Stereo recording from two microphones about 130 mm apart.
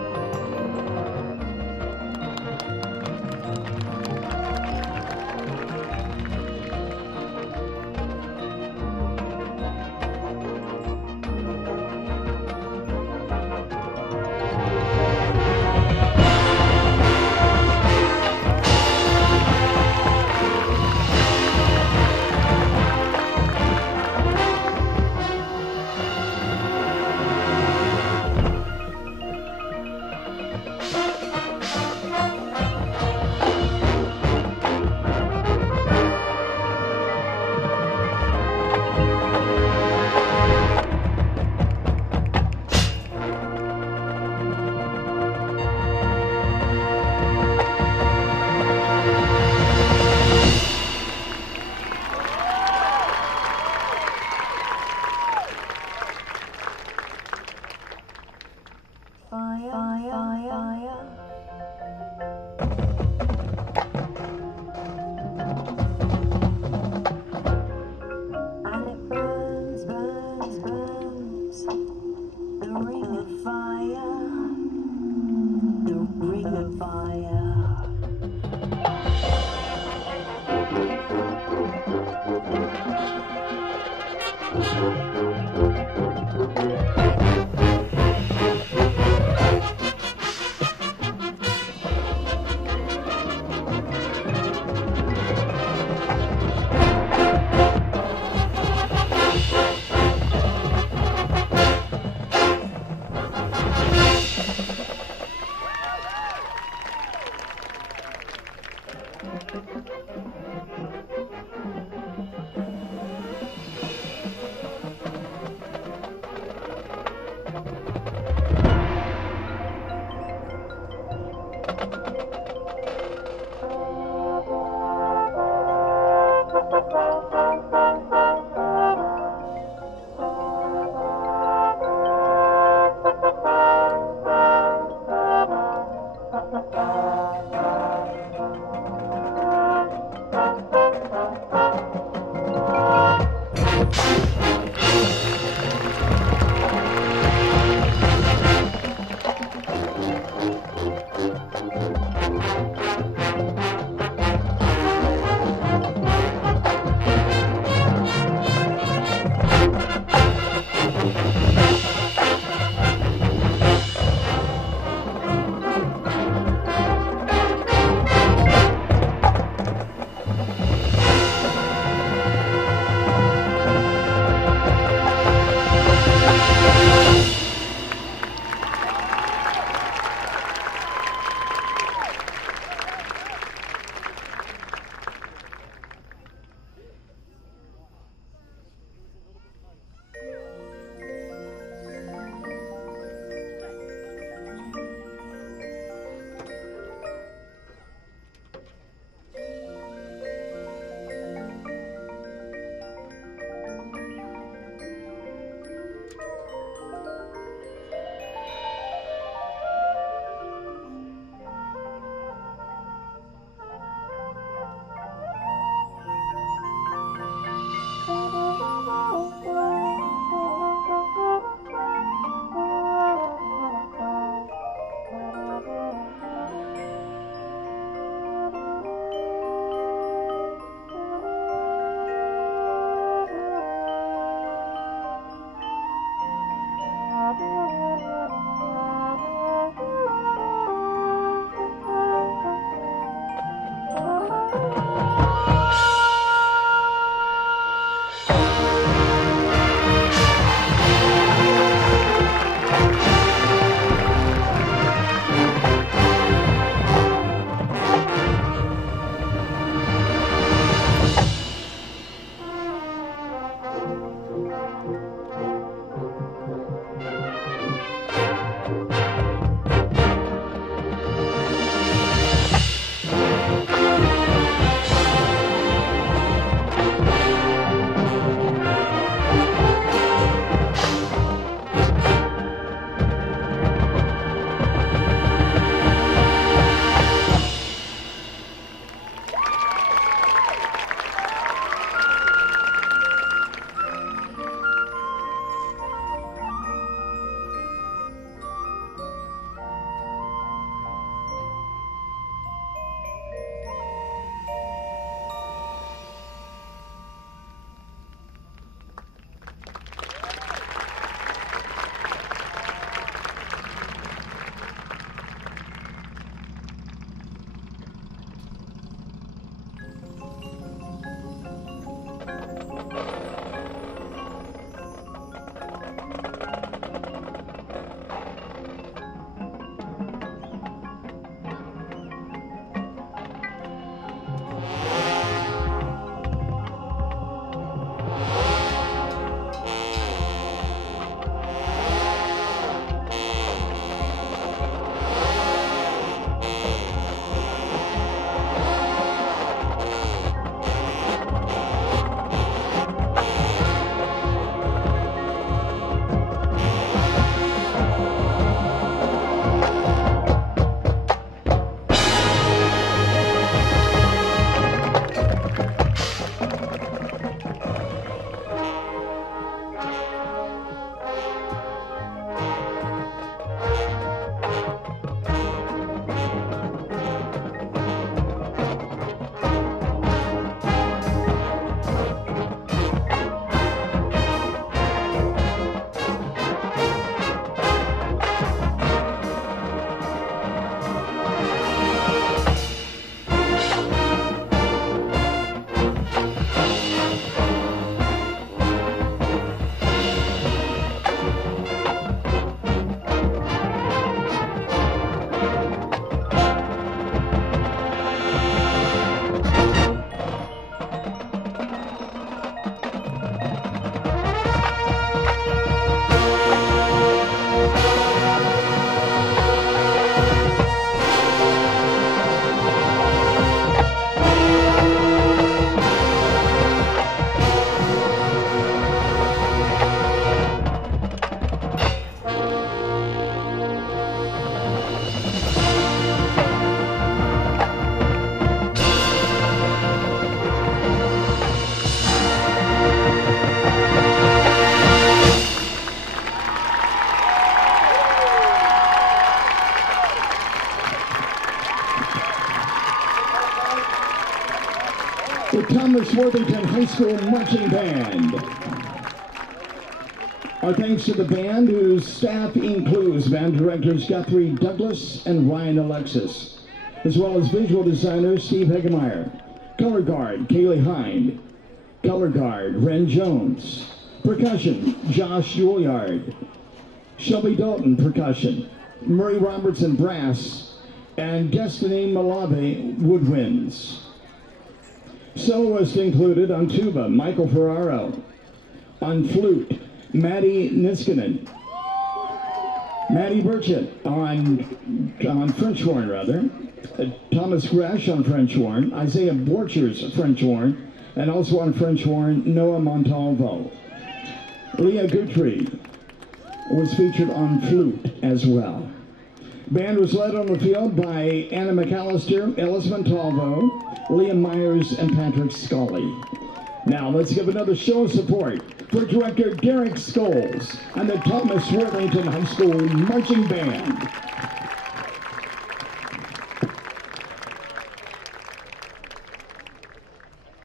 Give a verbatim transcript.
the Thomas Worthington High School Marching Band. Our thanks to the band, whose staff includes band directors Guthrie Douglas and Ryan Alexis, as well as visual designer Steve Hegemeyer, color guard Kaylee Hind, color guard Ren Jones, percussion Josh Juilliard, Shelby Dalton percussion, Murray Robertson brass, and Destiny Malave woodwinds. Soloists included on tuba Michael Ferraro, on flute Maddie Niskanen, Maddie Burchett on, on French horn rather, uh, Thomas Gresh on French horn, Isaiah Borchers French horn, and also on French horn Noah Montalvo. Leah Guthrie was featured on flute as well. Band was led on the field by Anna McAllister, Ellis Montalvo, Liam Myers, and Patrick Scully. Now let's give another show of support for director Derek Scholes and the Thomas Worthington High School Marching Band.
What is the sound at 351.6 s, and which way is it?
Music, 55° right (ahead or behind).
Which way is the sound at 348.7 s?
40° right (ahead or behind).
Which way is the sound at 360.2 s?
25° left (ahead or behind).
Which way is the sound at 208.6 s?
Centre (ahead or behind).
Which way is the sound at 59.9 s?
60° left (ahead or behind).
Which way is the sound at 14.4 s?
5° left (ahead or behind).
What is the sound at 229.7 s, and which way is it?
Glockenspiel, 10° left (ahead or behind).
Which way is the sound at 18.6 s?
5° left (ahead or behind).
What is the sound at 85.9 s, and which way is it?
Music, 30° left (ahead or behind).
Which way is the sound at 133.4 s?
30° right (ahead or behind).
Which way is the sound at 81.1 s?
25° left (ahead or behind).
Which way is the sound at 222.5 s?
30° right (ahead or behind).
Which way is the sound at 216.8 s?
10° left (ahead or behind).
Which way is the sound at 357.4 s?
45° right (ahead or behind).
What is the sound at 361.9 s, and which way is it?
Music, 5° right (ahead or behind).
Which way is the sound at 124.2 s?
40° right (ahead or behind).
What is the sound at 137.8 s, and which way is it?
A capella, 15° left (ahead or behind).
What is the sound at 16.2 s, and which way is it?
Music, centre (ahead or behind).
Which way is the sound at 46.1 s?
40° left (ahead or behind).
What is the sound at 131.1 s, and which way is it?
Music, 30° right (ahead or behind).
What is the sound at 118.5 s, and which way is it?
Music, 5° right (ahead or behind).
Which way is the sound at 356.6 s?
60° right (ahead or behind).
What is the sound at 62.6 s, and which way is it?
Music, 20° left (ahead or behind).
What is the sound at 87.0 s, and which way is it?
Music, 10° left (ahead or behind).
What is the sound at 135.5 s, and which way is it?
Music, 30° right (ahead or behind).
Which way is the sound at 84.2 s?
15° right (ahead or behind).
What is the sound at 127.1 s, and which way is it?
Brass instrument, 30° right (ahead or behind).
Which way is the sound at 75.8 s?
65° left (ahead or behind).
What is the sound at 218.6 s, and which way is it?
Music, 35° right (ahead or behind).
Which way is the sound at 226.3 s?
5° right (ahead or behind).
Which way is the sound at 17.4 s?
20° left (ahead or behind).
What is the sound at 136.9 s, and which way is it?
Music, 30° right (ahead or behind).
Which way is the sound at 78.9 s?
5° right (ahead or behind).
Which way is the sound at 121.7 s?
5° left (ahead or behind).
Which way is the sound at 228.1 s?
25° right (ahead or behind).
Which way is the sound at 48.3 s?
15° left (ahead or behind).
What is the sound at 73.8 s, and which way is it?
Music, 65° left (ahead or behind).